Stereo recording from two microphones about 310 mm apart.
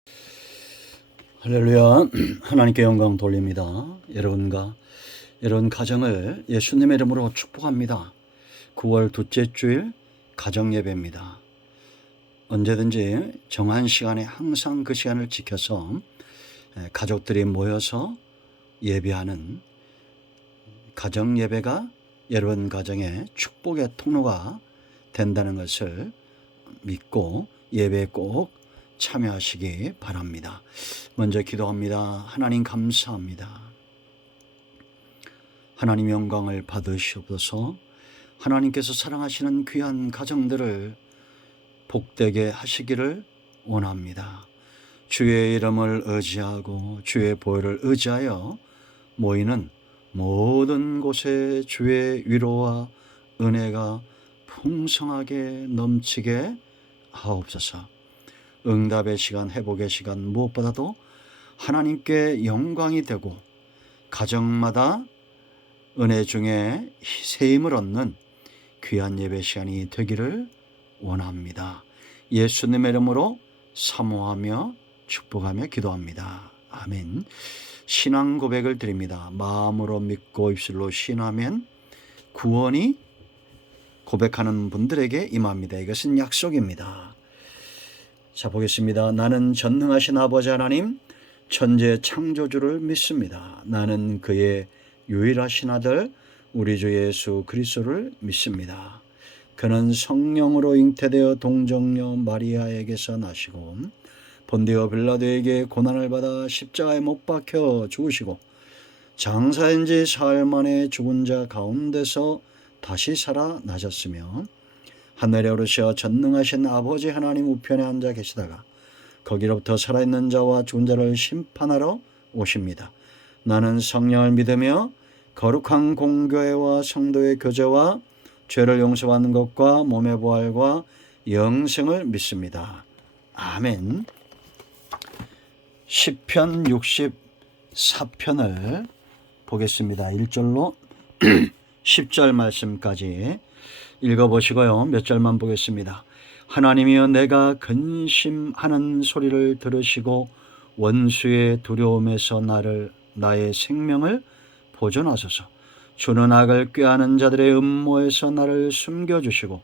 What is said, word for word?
할렐루야. 하나님께 영광 돌립니다. 여러분과 여러분 가정을 예수님의 이름으로 축복합니다. 구월 둘째 주일 가정예배입니다. 언제든지 정한 시간에 항상 그 시간을 지켜서 가족들이 모여서 예배하는 가정예배가 여러분 가정의 축복의 통로가 된다는 것을 믿고 예배에 꼭 참여하시기 바랍니다. 먼저 기도합니다. 하나님 감사합니다. 하나님 영광을 받으시옵소서. 하나님께서 사랑하시는 귀한 가정들을 복되게 하시기를 원합니다. 주의 이름을 의지하고 주의 보혈을 의지하여 모이는 모든 곳에 주의 위로와 은혜가 풍성하게 넘치게 하옵소서. 응답의 시간, 회복의 시간 무엇보다도 하나님께 영광이 되고 가정마다 은혜 중에 세임을 얻는 귀한 예배 시간이 되기를 원합니다. 예수님의 이름으로 사모하며 축복하며 기도합니다. 아멘. 신앙 고백을 드립니다. 마음으로 믿고 입술로 신하면 구원이 고백하는 분들에게 임합니다. 이것은 약속입니다. 자, 보겠습니다. 나는 전능하신 아버지 하나님 천재 창조주를 믿습니다. 나는 그의 유일하신 아들 우리 주 예수 그리스도를 믿습니다. 그는 성령으로 잉태되어 동정녀 마리아에게서 나시고 본디오 빌라도에게 고난을 받아 십자가에 못 박혀 죽으시고 장사한 지 사흘 만에 죽은 자 가운데서 다시 살아나셨으며 하늘에 오르셔 전능하신 아버지 하나님 우편에 앉아 계시다가 거기로부터 살아있는 자와 죽은 자를 심판하러 오십니다. 나는 성령을 믿으며 거룩한 공교회와 성도의 교제와 죄를 용서받는 것과 몸의 부활과 영생을 믿습니다. 아멘. 시편 육십사 편을 보겠습니다. 일 절로 십 절 말씀까지 읽어보시고요. 몇 절만 보겠습니다. 하나님이여 내가 근심하는 소리를 들으시고 원수의 두려움에서 나를 나의 생명을 보존하소서. 주는 악을 꾀하는 자들의 음모에서 나를 숨겨주시고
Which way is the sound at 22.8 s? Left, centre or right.
Centre.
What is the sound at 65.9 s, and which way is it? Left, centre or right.
Speech, centre.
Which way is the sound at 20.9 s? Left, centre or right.
Centre.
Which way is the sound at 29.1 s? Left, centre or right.
Centre.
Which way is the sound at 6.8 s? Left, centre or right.
Left.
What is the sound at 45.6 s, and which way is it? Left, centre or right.
Speech, centre.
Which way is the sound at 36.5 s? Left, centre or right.
Centre.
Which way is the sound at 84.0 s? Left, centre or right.
Centre.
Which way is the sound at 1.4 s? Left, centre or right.
Left.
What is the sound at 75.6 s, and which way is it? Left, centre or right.
Speech, centre.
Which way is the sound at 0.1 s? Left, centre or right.
Centre.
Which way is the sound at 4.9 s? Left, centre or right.
Centre.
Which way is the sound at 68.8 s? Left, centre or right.
Centre.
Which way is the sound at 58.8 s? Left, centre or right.
Centre.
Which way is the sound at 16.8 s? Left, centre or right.
Centre.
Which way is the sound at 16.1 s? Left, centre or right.
Centre.